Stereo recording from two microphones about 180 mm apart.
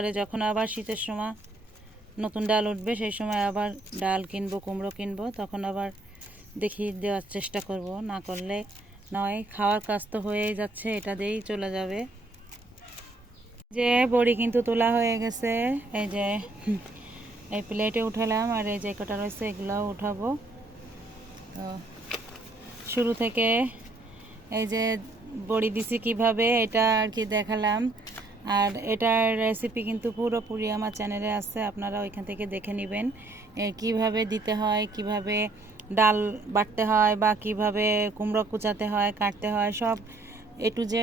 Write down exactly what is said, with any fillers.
পরে যখন আবার শীতের সময় নতুন ডাল উঠবে সেই সময় আবার ডাল কিনবো, কুমড়ো কিনবো, তখন আবার দেখি দেওয়ার চেষ্টা করব। না করলে নয়, খাওয়ার কাজ তো হয়েই যাচ্ছে, এটা দিয়েই চলে যাবে। যে বড়ি কিন্তু তোলা হয়ে গেছে, এই যে এই প্লেটে উঠালাম, আর এই যে কটা রয়েছে এগুলাও উঠাবো। তো শুরু থেকে এই যে বড়ি দিছি কিভাবে এটা আর কি দেখালাম। আর এটার রেসিপি কিন্তু পুরোপুরি আমার চ্যানেলে আছে, আপনারা ওইখান থেকে দেখে নেবেন কিভাবে দিতে হয়, কিভাবে ডাল বাটতে হয় বা কিভাবে কুমড়ো কুচাতে হয়, কাটতে হয়, সব এ টু জেড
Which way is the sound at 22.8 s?
10° right (ahead or behind).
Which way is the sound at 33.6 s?
20° right (ahead or behind).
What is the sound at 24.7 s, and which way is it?
Speech, 20° right (ahead or behind).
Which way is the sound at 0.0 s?
5° right (ahead or behind).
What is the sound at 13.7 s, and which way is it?
Speech, 5° right (ahead or behind).